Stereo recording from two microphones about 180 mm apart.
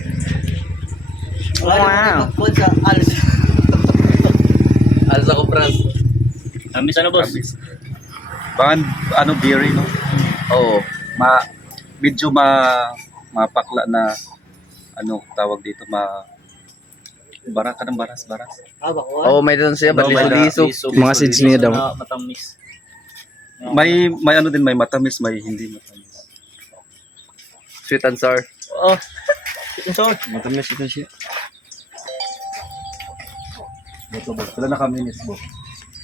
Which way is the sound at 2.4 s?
55° left (ahead or behind).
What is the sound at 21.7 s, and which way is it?
Speech, 15° left (ahead or behind).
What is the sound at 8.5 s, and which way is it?
Speech, 5° left (ahead or behind).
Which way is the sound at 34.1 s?
10° right (ahead or behind).